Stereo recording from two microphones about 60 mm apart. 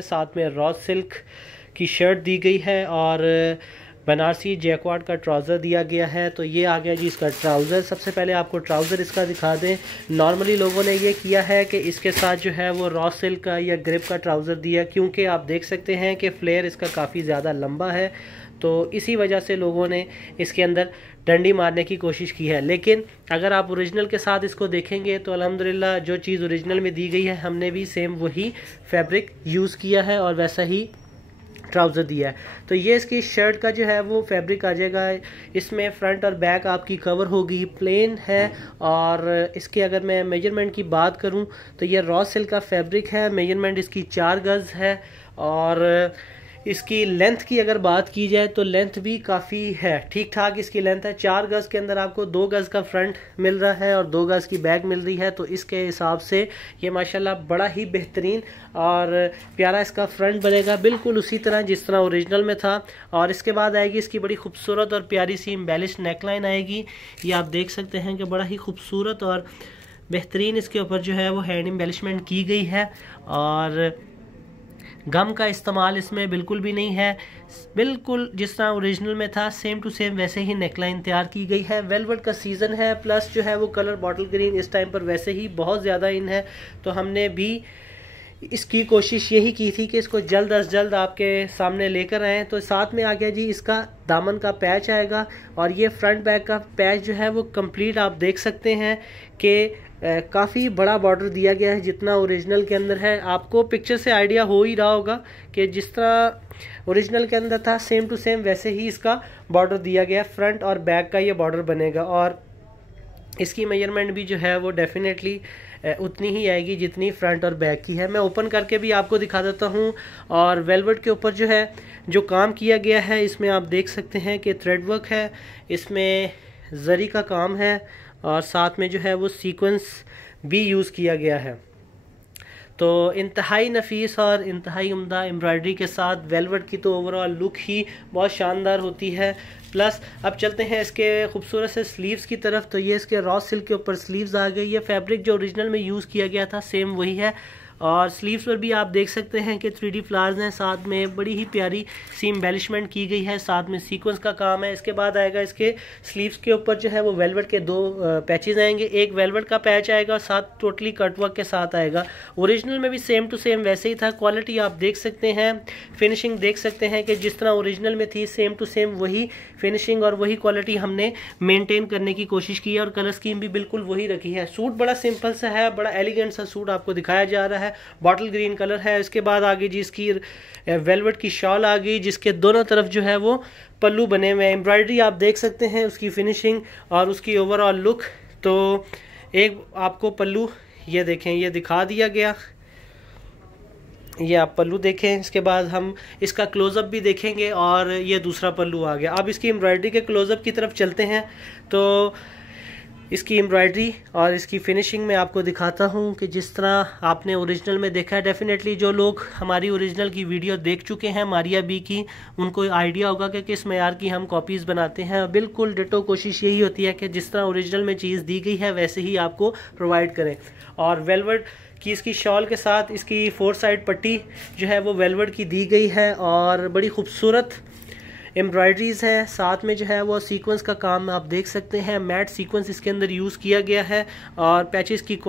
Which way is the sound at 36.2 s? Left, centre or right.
Right.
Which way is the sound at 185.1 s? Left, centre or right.
Right.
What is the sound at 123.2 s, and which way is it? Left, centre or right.
Speech, right.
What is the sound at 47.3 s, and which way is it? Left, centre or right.
Speech, right.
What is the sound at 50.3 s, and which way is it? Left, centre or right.
Speech, right.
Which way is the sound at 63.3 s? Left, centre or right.
Right.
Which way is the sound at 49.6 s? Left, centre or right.
Right.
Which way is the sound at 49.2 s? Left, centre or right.
Right.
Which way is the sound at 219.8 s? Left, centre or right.
Right.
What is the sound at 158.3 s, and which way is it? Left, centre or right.
Speech, right.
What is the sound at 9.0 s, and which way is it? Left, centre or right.
Speech, right.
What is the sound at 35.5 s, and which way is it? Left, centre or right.
Speech, right.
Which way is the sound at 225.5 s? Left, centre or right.
Right.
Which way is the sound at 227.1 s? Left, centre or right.
Right.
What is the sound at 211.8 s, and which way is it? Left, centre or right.
Speech, centre.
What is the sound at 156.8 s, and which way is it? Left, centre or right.
Speech, right.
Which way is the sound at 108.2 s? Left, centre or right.
Right.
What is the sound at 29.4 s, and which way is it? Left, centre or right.
Speech, right.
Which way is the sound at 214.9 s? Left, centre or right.
Right.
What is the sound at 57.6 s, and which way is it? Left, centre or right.
Speech, right.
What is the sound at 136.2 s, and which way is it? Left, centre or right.
Speech, right.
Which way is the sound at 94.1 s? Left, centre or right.
Right.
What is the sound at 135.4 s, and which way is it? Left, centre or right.
Speech, centre.